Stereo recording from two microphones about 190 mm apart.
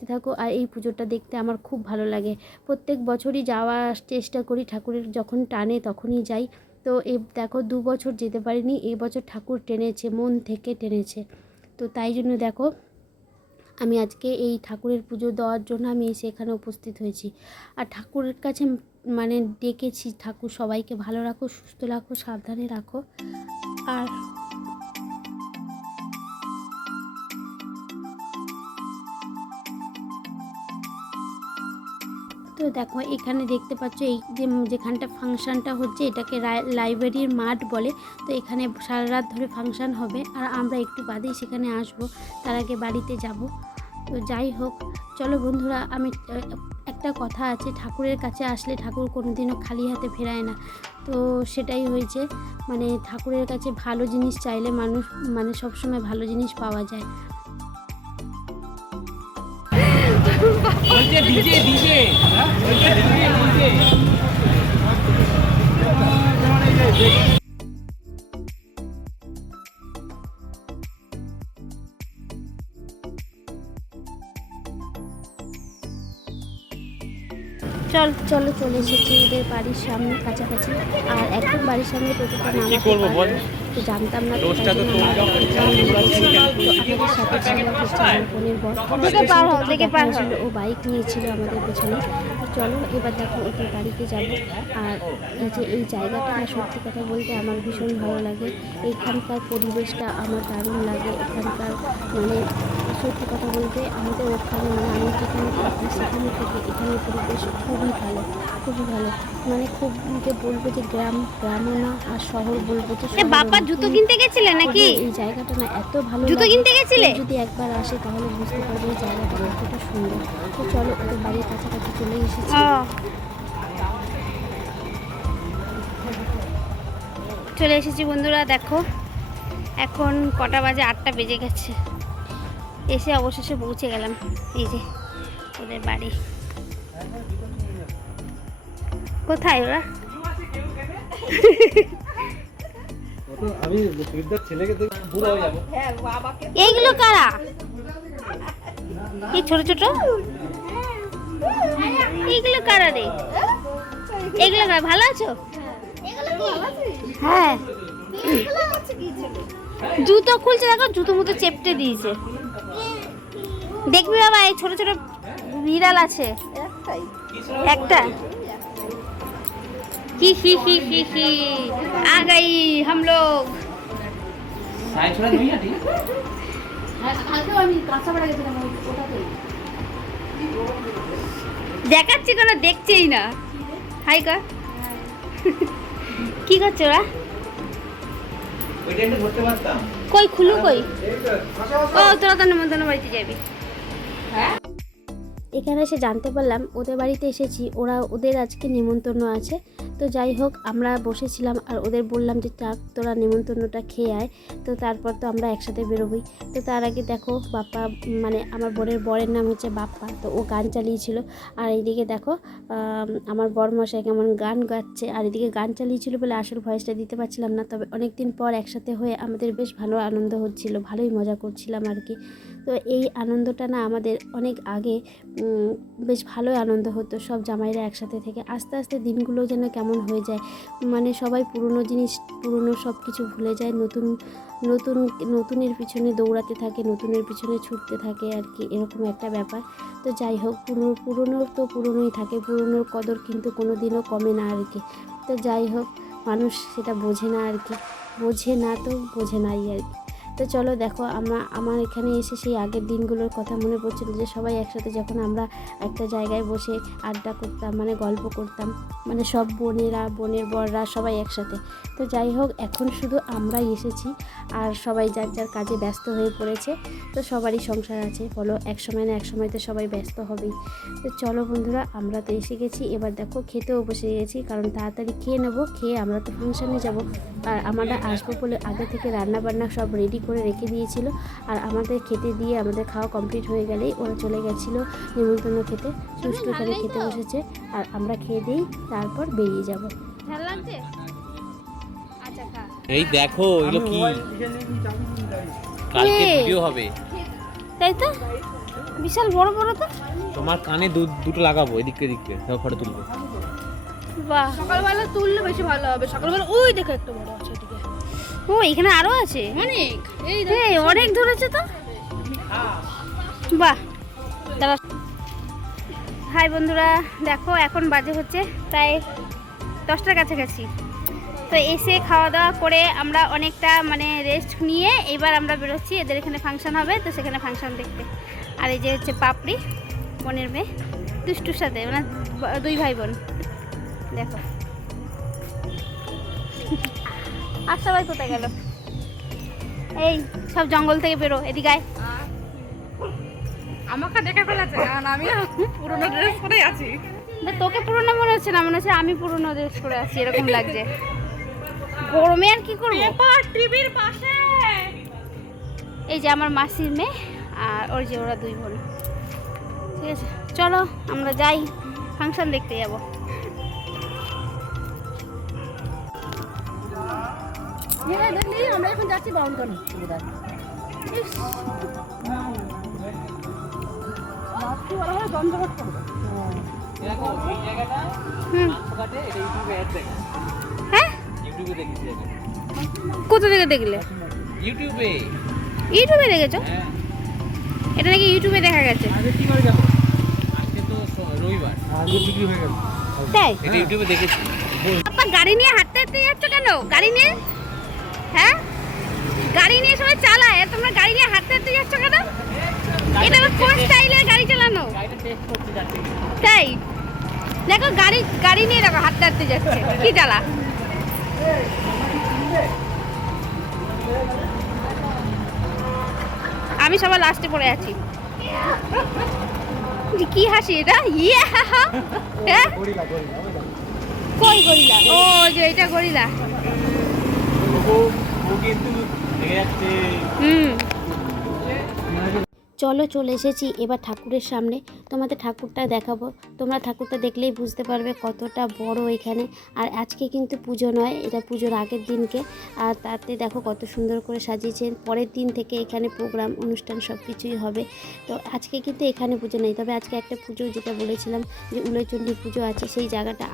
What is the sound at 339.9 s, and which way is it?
Speech, 5° right (ahead or behind).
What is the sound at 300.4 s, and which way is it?
Speech, 20° left (ahead or behind).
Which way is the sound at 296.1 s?
5° right (ahead or behind).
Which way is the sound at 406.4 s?
5° left (ahead or behind).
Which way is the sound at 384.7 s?
60° right (ahead or behind).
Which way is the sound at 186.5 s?
10° right (ahead or behind).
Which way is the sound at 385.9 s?
5° right (ahead or behind).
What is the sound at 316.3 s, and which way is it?
Speech, 5° right (ahead or behind).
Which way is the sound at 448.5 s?
10° right (ahead or behind).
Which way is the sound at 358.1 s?
Centre (ahead or behind).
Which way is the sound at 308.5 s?
Centre (ahead or behind).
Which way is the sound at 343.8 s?
Centre (ahead or behind).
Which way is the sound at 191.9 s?
35° right (ahead or behind).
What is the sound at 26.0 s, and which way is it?
Music, centre (ahead or behind).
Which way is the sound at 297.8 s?
5° right (ahead or behind).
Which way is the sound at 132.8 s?
Centre (ahead or behind).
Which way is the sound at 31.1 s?
Centre (ahead or behind).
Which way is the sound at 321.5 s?
10° right (ahead or behind).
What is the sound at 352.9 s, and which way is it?
Speech, 80° right.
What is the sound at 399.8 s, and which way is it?
Speech, 5° right (ahead or behind).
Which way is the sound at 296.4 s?
25° right (ahead or behind).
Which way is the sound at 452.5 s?
10° right (ahead or behind).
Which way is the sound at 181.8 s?
10° right (ahead or behind).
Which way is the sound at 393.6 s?
60° right (ahead or behind).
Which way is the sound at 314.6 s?
5° right (ahead or behind).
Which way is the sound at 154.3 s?
5° right (ahead or behind).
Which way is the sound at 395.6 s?
10° right (ahead or behind).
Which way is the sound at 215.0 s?
5° left (ahead or behind).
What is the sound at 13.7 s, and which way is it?
Speech, centre (ahead or behind).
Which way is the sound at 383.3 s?
5° right (ahead or behind).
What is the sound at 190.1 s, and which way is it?
Speech, 40° right (ahead or behind).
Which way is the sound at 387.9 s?
5° right (ahead or behind).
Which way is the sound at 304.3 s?
Centre (ahead or behind).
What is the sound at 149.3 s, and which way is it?
Speech, 10° right (ahead or behind).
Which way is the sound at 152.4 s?
5° right (ahead or behind).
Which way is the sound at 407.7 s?
Centre (ahead or behind).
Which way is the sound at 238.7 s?
Centre (ahead or behind).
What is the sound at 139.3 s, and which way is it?
Speech, 10° right (ahead or behind).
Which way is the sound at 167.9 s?
25° right (ahead or behind).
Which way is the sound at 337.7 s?
20° left (ahead or behind).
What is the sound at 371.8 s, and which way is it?
Music, centre (ahead or behind).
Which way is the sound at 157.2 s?
10° right (ahead or behind).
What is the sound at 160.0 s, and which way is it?
Speech, 15° right (ahead or behind).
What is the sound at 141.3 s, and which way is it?
Speech, 10° right (ahead or behind).